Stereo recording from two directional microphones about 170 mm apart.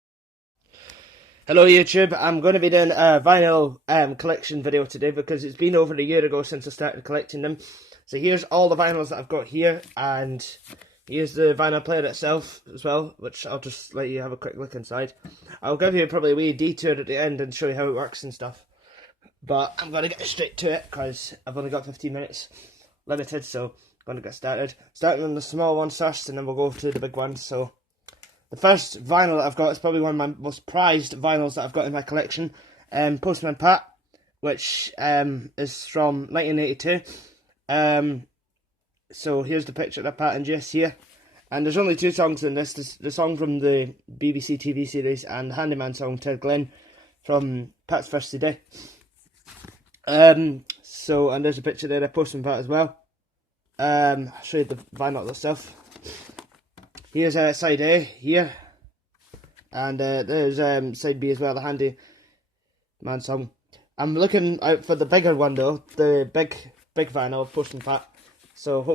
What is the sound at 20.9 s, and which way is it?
Speech, 15° right (ahead or behind).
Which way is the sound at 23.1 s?
15° right (ahead or behind).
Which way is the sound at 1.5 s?
20° right (ahead or behind).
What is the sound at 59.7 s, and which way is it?
Speech, 20° right (ahead or behind).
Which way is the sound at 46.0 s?
20° right (ahead or behind).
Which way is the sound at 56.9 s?
20° right (ahead or behind).